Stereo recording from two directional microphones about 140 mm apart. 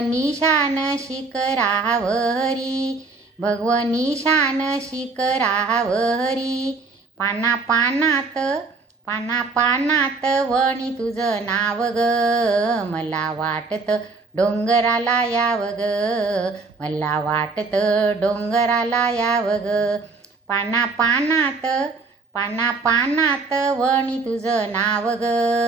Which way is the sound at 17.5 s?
5° left (ahead or behind).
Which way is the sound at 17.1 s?
20° left (ahead or behind).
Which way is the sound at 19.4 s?
5° left (ahead or behind).